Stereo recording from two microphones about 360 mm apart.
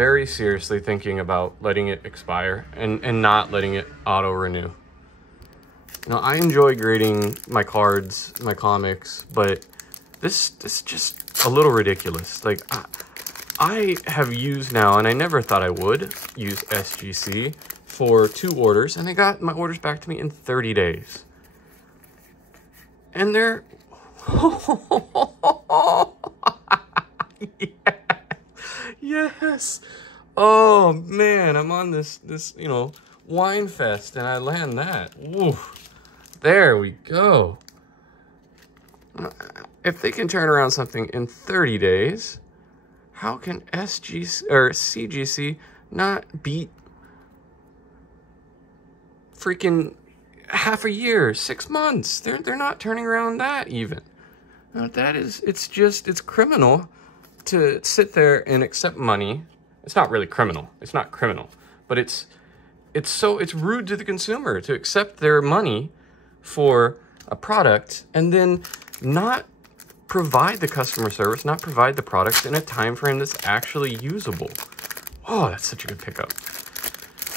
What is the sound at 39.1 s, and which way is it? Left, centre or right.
Speech, centre.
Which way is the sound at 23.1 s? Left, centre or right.
Centre.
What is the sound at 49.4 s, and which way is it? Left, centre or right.
Speech, centre.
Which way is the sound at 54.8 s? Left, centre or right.
Left.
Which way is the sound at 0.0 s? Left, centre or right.
Centre.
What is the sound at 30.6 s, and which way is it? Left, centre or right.
Speech, centre.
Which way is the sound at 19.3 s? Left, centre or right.
Centre.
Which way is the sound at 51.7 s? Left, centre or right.
Centre.